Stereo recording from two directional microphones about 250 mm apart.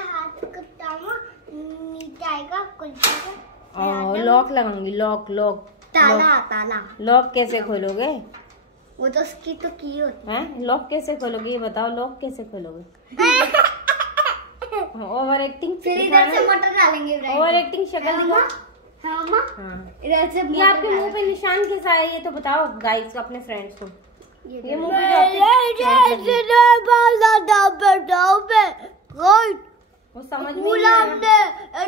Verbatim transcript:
Lock लगाऊंगी। Lock lock ताला ताला। लॉक कैसे खोलोगे? वो तो उसकी तो की होती है। लॉक कैसे खोलोगे ये बताओ, लॉक कैसे खोलोगे? Over acting. फिर इधर से मटर डालेंगे। ओवर एक्टिंग शक्ल दिखाओ। हाँ माँ। हाँ। इधर से ये आपके मुंह पे निशान कैसा है ये तो बताओ गाइस अपने फ्रेंड्स को। ये मुंह पे वो समझ में नहीं आ रहा।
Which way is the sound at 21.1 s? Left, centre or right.
Centre.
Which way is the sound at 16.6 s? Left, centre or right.
Right.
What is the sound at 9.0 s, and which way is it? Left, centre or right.
A woman's voice, right.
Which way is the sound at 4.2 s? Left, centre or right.
Centre.